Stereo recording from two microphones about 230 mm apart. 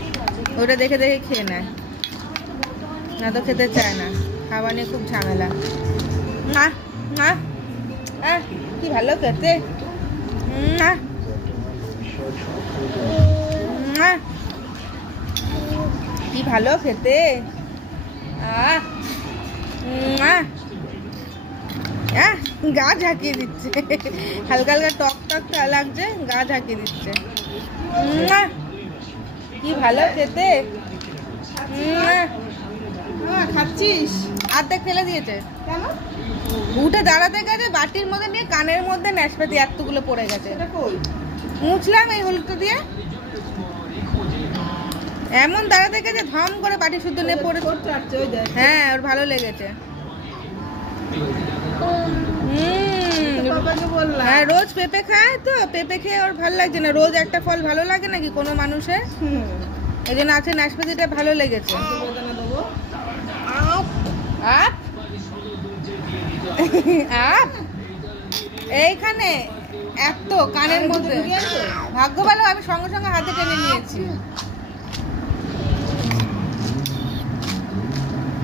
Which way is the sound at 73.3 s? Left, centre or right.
Centre.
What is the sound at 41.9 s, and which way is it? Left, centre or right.
Speech, left.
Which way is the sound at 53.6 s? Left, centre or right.
Centre.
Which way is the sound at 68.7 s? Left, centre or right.
Left.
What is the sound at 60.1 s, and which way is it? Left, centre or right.
Speech, left.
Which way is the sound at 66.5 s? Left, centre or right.
Left.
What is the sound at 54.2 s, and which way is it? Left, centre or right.
Speech, left.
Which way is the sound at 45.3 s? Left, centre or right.
Left.